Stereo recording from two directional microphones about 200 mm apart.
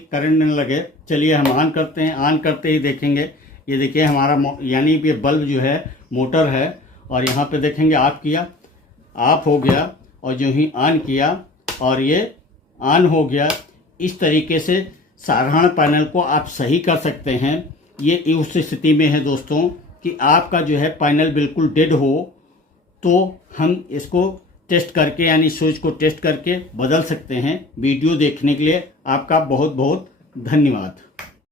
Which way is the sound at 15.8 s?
40° left (ahead or behind).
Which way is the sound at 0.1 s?
40° left (ahead or behind).